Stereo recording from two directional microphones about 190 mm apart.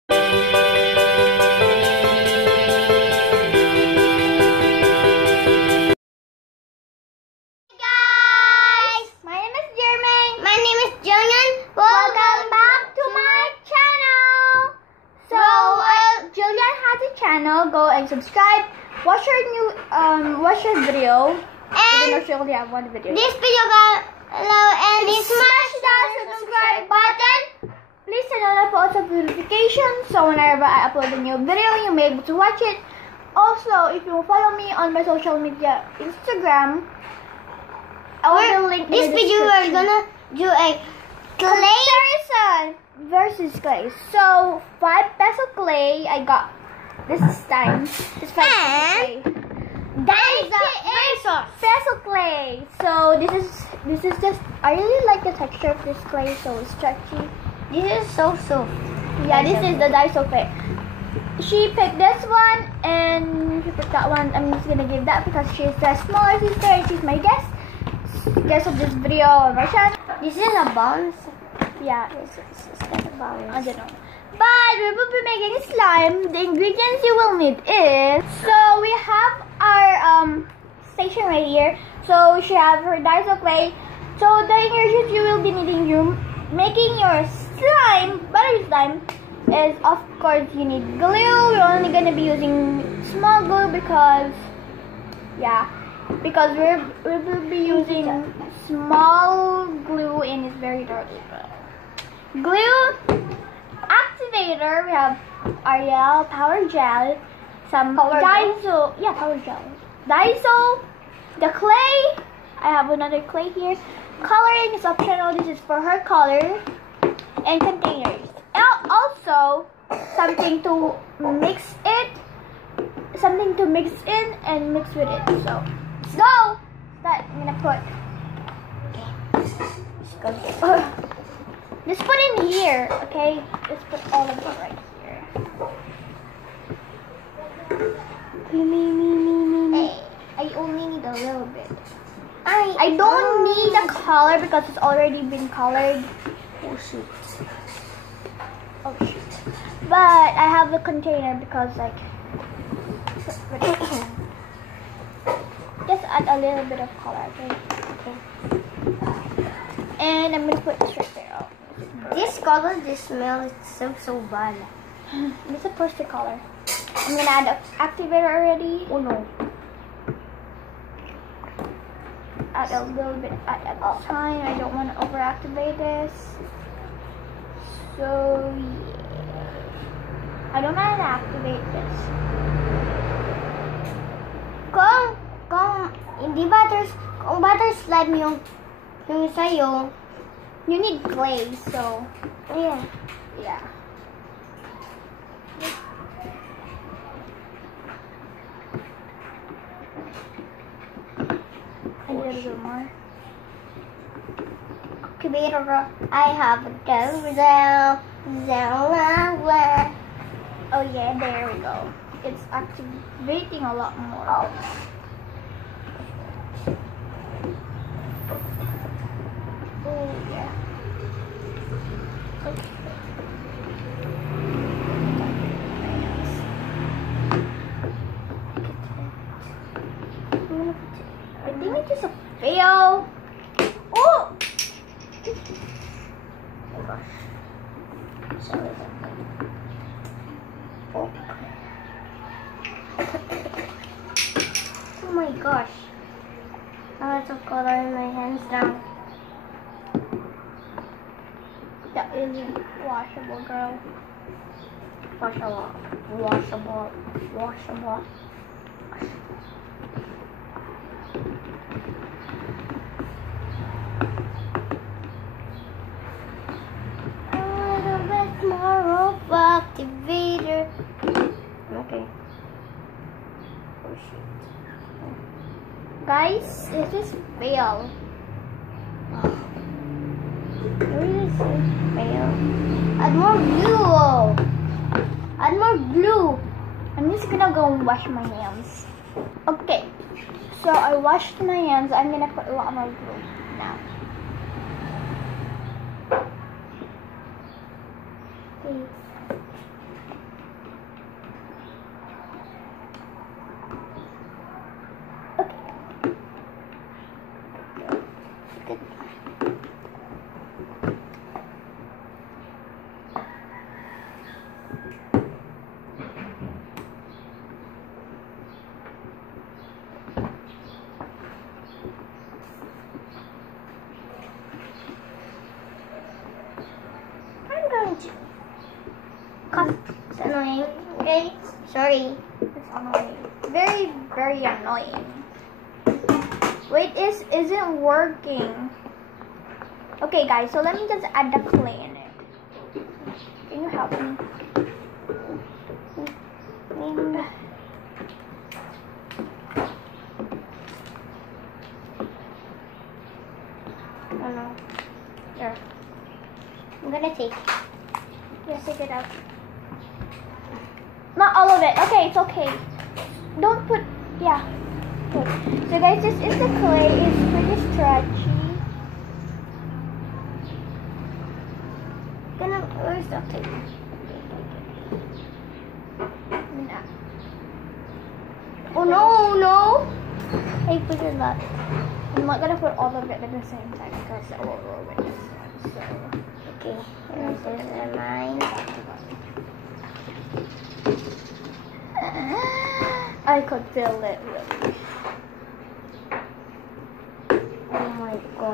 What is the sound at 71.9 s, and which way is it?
A child's voice, 10° right (ahead or behind).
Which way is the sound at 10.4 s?
5° left (ahead or behind).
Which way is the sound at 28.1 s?
15° right (ahead or behind).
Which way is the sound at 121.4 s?
15° right (ahead or behind).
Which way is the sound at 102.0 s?
5° right (ahead or behind).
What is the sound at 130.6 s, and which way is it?
A child's voice, 15° right (ahead or behind).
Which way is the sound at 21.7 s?
5° left (ahead or behind).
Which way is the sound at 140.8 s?
15° right (ahead or behind).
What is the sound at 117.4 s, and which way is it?
Speech, 10° right (ahead or behind).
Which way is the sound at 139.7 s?
15° right (ahead or behind).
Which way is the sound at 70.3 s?
10° left (ahead or behind).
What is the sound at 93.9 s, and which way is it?
Child singing, 10° right (ahead or behind).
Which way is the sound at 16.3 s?
15° right (ahead or behind).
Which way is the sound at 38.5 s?
15° right (ahead or behind).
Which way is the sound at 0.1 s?
Centre (ahead or behind).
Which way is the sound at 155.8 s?
10° right (ahead or behind).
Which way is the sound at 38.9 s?
5° left (ahead or behind).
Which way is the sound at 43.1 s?
15° right (ahead or behind).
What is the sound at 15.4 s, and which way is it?
Child singing, 5° left (ahead or behind).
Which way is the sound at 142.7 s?
15° right (ahead or behind).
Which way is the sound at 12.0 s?
15° right (ahead or behind).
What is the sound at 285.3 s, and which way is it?
A child's voice, 10° left (ahead or behind).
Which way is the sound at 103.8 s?
10° right (ahead or behind).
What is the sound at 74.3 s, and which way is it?
A child's voice, 10° right (ahead or behind).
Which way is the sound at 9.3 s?
15° right (ahead or behind).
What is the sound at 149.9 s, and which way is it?
A child's voice, 10° right (ahead or behind).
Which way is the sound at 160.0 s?
10° right (ahead or behind).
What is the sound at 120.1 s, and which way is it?
A child's voice, 15° right (ahead or behind).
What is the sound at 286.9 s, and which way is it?
A child's voice, 15° right (ahead or behind).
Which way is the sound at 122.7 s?
15° right (ahead or behind).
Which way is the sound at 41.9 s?
15° right (ahead or behind).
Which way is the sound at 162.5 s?
10° left (ahead or behind).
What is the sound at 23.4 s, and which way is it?
Child singing, 5° left (ahead or behind).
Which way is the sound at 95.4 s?
10° right (ahead or behind).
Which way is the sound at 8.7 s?
5° left (ahead or behind).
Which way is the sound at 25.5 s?
15° right (ahead or behind).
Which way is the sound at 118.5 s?
10° right (ahead or behind).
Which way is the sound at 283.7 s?
10° left (ahead or behind).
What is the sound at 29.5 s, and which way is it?
A child's voice, 20° right (ahead or behind).